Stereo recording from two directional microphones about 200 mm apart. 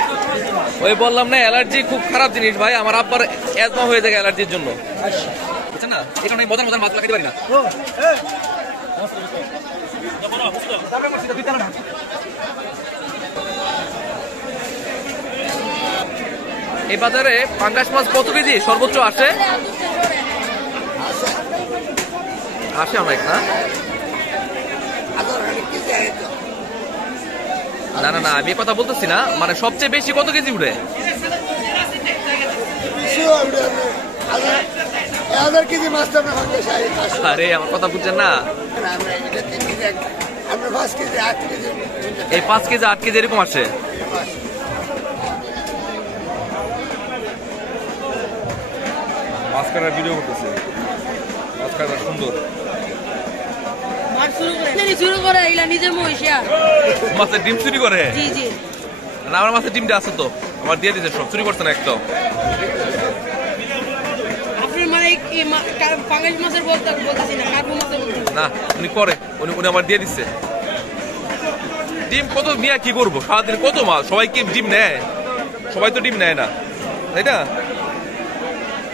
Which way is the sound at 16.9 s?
5° left (ahead or behind).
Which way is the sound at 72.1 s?
5° left (ahead or behind).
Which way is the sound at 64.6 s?
50° left (ahead or behind).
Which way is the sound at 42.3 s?
10° left (ahead or behind).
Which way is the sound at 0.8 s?
10° left (ahead or behind).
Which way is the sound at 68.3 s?
5° left (ahead or behind).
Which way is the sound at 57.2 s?
5° right (ahead or behind).